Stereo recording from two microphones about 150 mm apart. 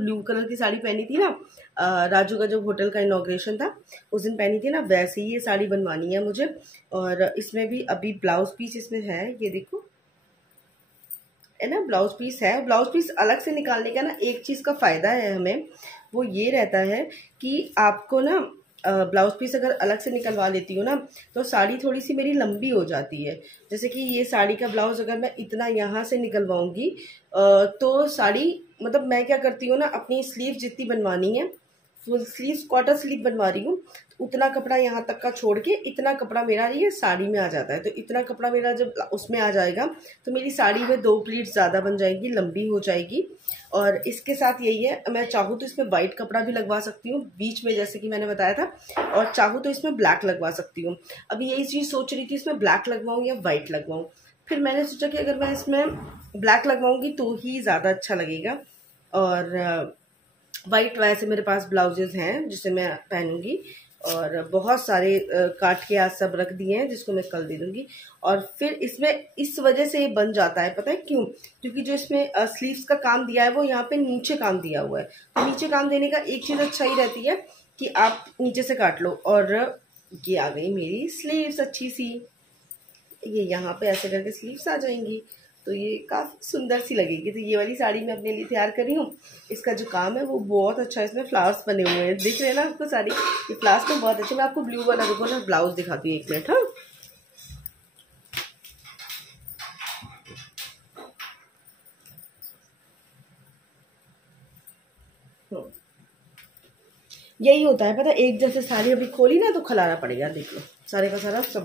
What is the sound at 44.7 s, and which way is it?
Speech, 15° right (ahead or behind).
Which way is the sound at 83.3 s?
15° right (ahead or behind).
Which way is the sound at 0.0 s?
20° right (ahead or behind).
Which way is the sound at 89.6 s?
20° right (ahead or behind).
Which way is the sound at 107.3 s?
45° right (ahead or behind).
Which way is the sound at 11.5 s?
15° right (ahead or behind).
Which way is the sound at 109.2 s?
20° right (ahead or behind).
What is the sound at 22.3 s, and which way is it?
Speech, 15° right (ahead or behind).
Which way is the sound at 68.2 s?
15° right (ahead or behind).